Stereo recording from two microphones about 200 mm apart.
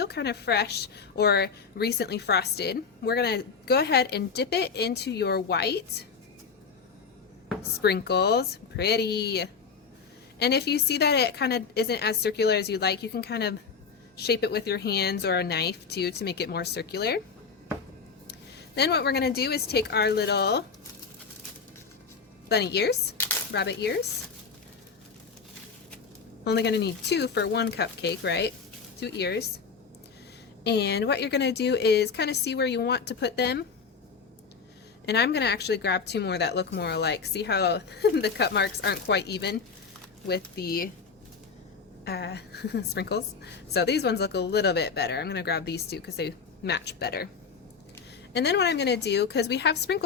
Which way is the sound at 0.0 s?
55° left (ahead or behind).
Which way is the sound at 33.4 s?
55° left (ahead or behind).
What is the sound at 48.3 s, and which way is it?
A woman's voice, 55° left (ahead or behind).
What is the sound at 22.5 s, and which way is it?
A woman's voice, 55° left (ahead or behind).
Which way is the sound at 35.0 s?
55° left (ahead or behind).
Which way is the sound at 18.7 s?
55° left (ahead or behind).